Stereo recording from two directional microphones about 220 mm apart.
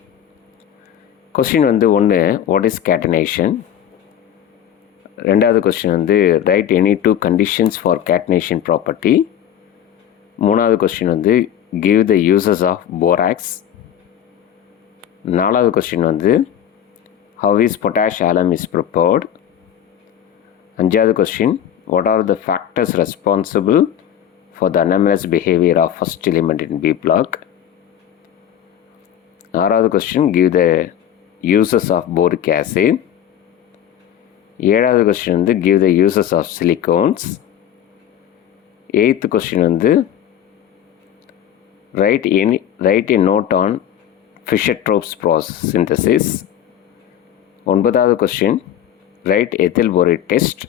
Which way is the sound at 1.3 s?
40° left (ahead or behind).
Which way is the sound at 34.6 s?
40° left (ahead or behind).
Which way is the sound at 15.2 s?
35° left (ahead or behind).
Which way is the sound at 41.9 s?
40° left (ahead or behind).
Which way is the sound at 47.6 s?
40° left (ahead or behind).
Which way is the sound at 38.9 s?
40° left (ahead or behind).